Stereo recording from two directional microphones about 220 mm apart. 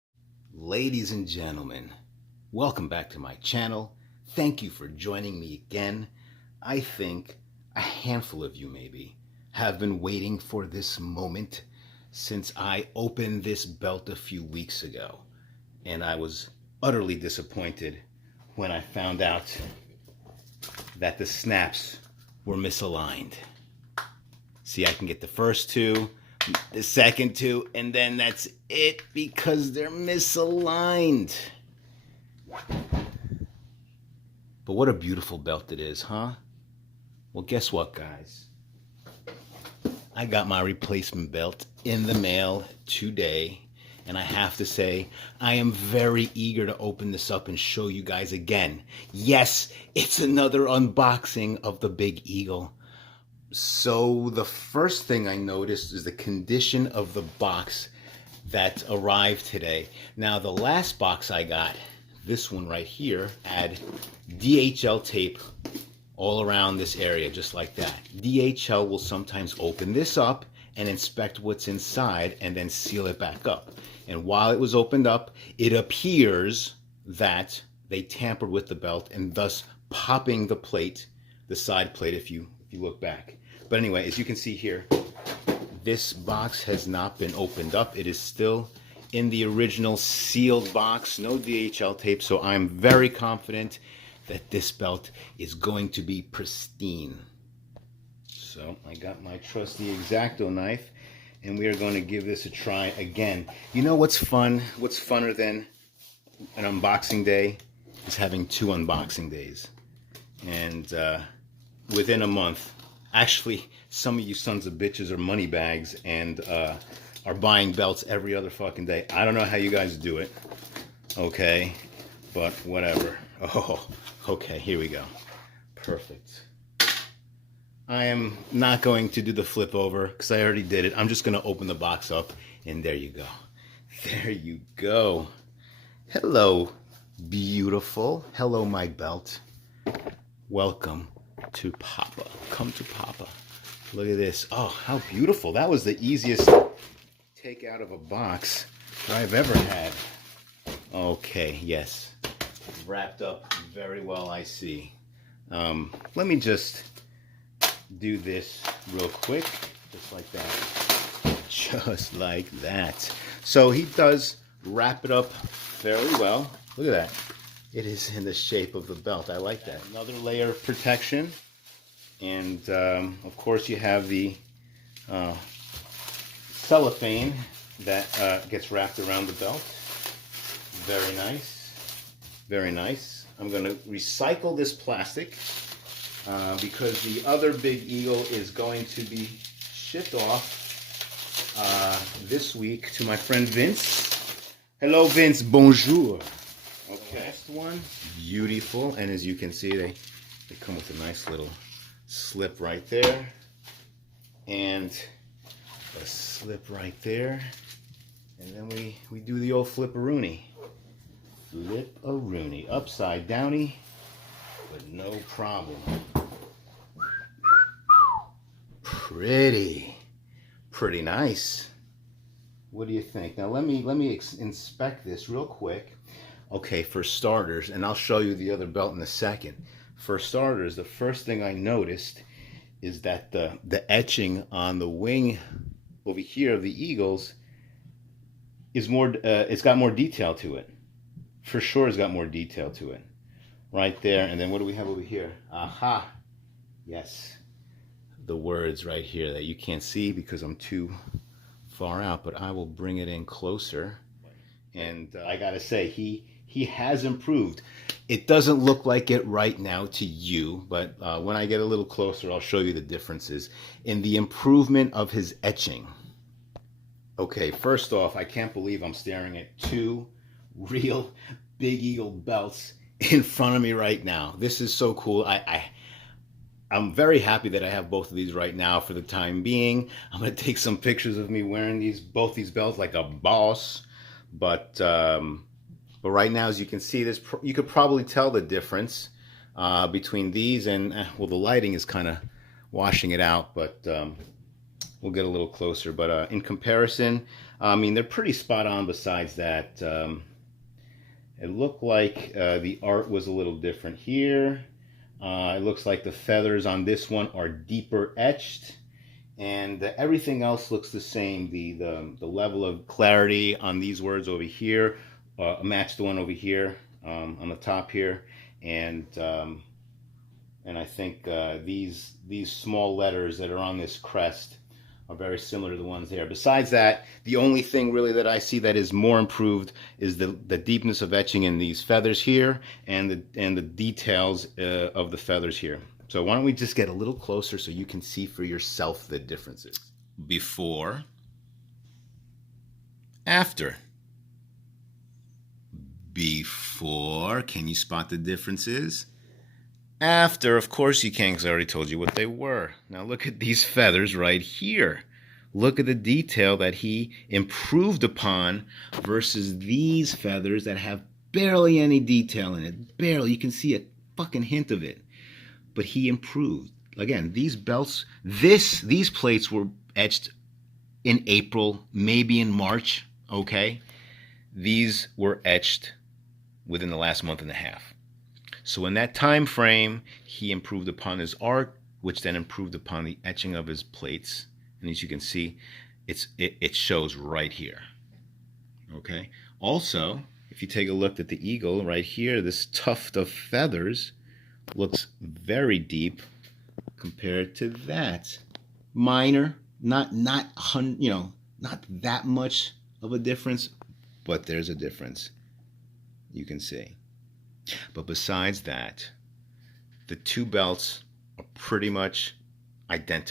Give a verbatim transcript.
Ladies and gentlemen, welcome back to my channel. Thank you for joining me again. I think a handful of you maybe have been waiting for this moment since I opened this belt a few weeks ago. And I was utterly disappointed when I found out that the snaps were misaligned. See, I can get the first two, the second two, and then that's it because they're misaligned. But what a beautiful belt it is, huh? Well, guess what, guys? I got my replacement belt in the mail today, and I have to say, I am very eager to open this up and show you guys again. Yes, it's another unboxing of the Big Eagle. So the first thing I noticed is the condition of the box that arrived today. Now, the last box I got, this one right here, had D H L tape all around this area, just like that. D H L will sometimes open this up and inspect what's inside and then seal it back up. And while it was opened up, it appears that they tampered with the belt and thus popping the plate, the side plate, if you, if you look back. But anyway, as you can see here, this box has not been opened up. It is still in the original sealed box, no D H L tape, so I'm very confident that this belt is going to be pristine. So I got my trusty X-Acto knife, and we are going to give this a try again. You know what's fun? What's funner than an unboxing day is having two unboxing days. And uh, within a month, actually, some of you sons of bitches are money bags and uh, are buying belts every other fucking day. I don't know how you guys do it, okay? But whatever. Oh, okay, here we go. Perfect. I am not going to do the flip over because I already did it. I'm just going to open the box up, and there you go. There you go. Hello, beautiful. Hello, my belt. Welcome to Papa. Come to Papa. Look at this. Oh, how beautiful. That was the easiest take out of a box that I've ever had. Okay, yes. Wrapped up very well, I see. Um, let me just do this real quick, just like that. Just like that. So he does wrap it up fairly well. Look at that. It is in the shape of the belt. I like that. Another layer of protection. And, um, of course, you have the uh, cellophane that uh, gets wrapped around the belt. Very nice. Very nice. I'm going to recycle this plastic uh, because the other Big Eagle is going to be shipped off uh, this week to my friend Vince. Hello, Vince. Bonjour. Okay. Last one. Beautiful. And as you can see, they, they come with a nice little slip right there. And a slip right there. And then we, we do the old flip-a-rooney. Flip-a-rooney. Upside downy, but no problem. Pretty. Pretty nice. What do you think? Now let me let me inspect this real quick. Okay, for starters, and I'll show you the other belt in a second. For starters, the first thing I noticed is that the the etching on the wing over here of the Eagles is more. Uh, it's got more detail to it. For sure, it's got more detail to it. Right there, and then what do we have over here? Aha! Yes, the words right here that you can't see because I'm too far out, but I will bring it in closer. And uh, I gotta say, he he has improved. It doesn't look like it right now to you, but uh, when I get a little closer, I'll show you the differences in the improvement of his etching. Okay, first off, I can't believe I'm staring at two real Big Eagle belts in front of me right now. This is so cool. I, I I'm very happy that I have both of these right now for the time being. I'm gonna take some pictures of me wearing these both these belts like a boss. But um, but right now, as you can see, this you could probably tell the difference uh, between these and uh, well, the lighting is kind of washing it out, but um, we'll get a little closer. But uh, in comparison, I mean, they're pretty spot on. Besides that, um, it looked like uh, the art was a little different here. Uh, it looks like the feathers on this one are deeper etched. And uh, everything else looks the same. The, the the level of clarity on these words over here uh, match the one over here um, on the top here, and um, and I think uh, these these small letters that are on this crest are very similar to the ones there. Besides that, the only thing really that I see that is more improved is the the deepness of etching in these feathers here, and the and the details uh, of the feathers here. So why don't we just get a little closer so you can see for yourself the differences. Before, after. Before, can you spot the differences? After, of course you can, because I already told you what they were. Now look at these feathers right here. Look at the detail that he improved upon versus these feathers that have barely any detail in it. Barely, you can see a fucking hint of it. But he improved. Again, these belts, this, these plates were etched in April, maybe in March, okay? These were etched within the last month and a half. So in that time frame, he improved upon his art, which then improved upon the etching of his plates. And as you can see, it's it, it shows right here, okay? Also, if you take a look at the eagle right here, this tuft of feathers looks very deep compared to that. Minor, not not you know, not that much of a difference, but there's a difference. You can see. But besides that, the two belts are pretty much identical.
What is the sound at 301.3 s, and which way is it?
Speech, 35° left (ahead or behind).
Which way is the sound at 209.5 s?
40° left (ahead or behind).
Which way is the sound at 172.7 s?
40° left (ahead or behind).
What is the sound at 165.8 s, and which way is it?
Frying, 30° left (ahead or behind).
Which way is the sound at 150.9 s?
45° left (ahead or behind).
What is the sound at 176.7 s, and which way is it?
Frying, 30° left (ahead or behind).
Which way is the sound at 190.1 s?
45° right (ahead or behind).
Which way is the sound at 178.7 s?
40° left (ahead or behind).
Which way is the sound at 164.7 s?
35° left (ahead or behind).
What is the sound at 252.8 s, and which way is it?
Speech, 20° left (ahead or behind).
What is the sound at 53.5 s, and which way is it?
Speech, 15° left (ahead or behind).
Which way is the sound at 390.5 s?
Centre (ahead or behind).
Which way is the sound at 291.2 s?
45° left (ahead or behind).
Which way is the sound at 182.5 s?
40° left (ahead or behind).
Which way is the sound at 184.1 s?
35° right (ahead or behind).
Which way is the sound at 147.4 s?
45° left (ahead or behind).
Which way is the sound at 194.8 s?
45° right (ahead or behind).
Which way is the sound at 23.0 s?
30° left (ahead or behind).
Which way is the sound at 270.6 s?
30° left (ahead or behind).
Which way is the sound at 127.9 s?
45° left (ahead or behind).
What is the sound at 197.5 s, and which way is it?
Speech, 45° right (ahead or behind).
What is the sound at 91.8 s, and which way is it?
Speech, 35° left (ahead or behind).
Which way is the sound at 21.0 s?
45° left (ahead or behind).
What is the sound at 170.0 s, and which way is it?
Speech, 35° left (ahead or behind).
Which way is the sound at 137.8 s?
15° left (ahead or behind).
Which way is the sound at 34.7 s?
15° left (ahead or behind).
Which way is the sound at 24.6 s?
30° left (ahead or behind).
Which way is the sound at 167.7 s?
20° left (ahead or behind).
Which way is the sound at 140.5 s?
35° left (ahead or behind).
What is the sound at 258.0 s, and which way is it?
Speech, 30° left (ahead or behind).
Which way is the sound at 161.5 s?
35° left (ahead or behind).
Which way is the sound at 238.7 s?
40° left (ahead or behind).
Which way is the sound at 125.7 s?
35° left (ahead or behind).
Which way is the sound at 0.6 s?
10° left (ahead or behind).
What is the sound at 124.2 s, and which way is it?
Speech, 25° left (ahead or behind).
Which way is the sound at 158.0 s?
40° left (ahead or behind).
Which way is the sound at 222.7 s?
25° left (ahead or behind).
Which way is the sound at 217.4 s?
30° left (ahead or behind).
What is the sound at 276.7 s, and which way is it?
Speech, 35° left (ahead or behind).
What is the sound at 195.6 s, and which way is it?
Speech, 60° right (ahead or behind).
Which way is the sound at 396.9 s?
10° right (ahead or behind).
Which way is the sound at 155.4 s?
35° left (ahead or behind).